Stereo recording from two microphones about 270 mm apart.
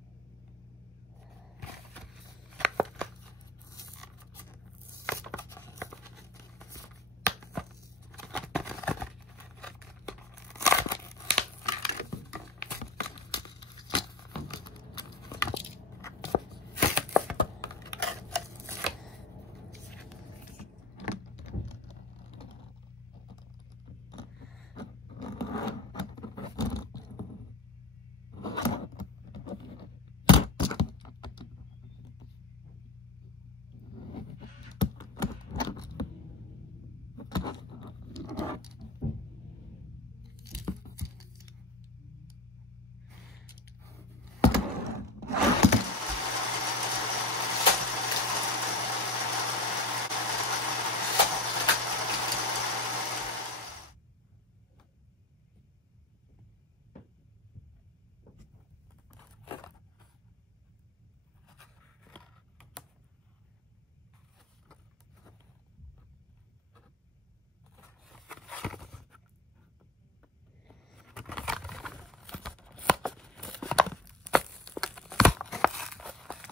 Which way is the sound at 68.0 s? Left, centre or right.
Centre.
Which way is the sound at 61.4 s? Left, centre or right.
Centre.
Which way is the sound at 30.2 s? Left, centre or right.
Centre.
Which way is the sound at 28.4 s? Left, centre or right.
Centre.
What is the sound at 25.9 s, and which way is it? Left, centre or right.
Keys jangling, centre.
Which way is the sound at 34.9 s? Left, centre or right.
Centre.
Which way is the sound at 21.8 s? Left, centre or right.
Left.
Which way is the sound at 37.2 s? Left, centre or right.
Centre.